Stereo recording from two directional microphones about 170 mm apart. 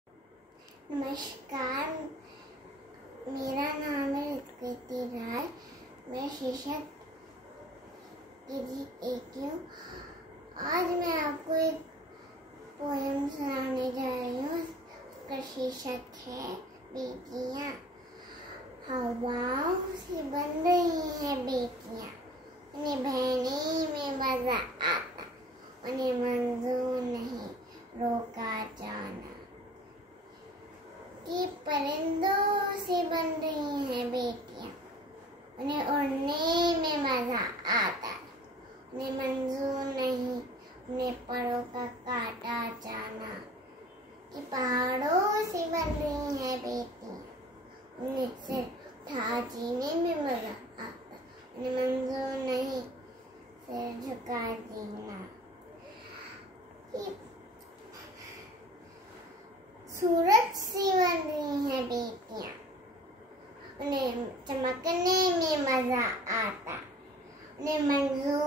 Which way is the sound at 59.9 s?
20° right (ahead or behind).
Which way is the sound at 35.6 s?
25° right (ahead or behind).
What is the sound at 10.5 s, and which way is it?
Babbling, 25° right (ahead or behind).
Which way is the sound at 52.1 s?
20° right (ahead or behind).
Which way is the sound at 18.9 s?
25° right (ahead or behind).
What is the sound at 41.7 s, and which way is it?
A child's voice, 25° right (ahead or behind).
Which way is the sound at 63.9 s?
25° right (ahead or behind).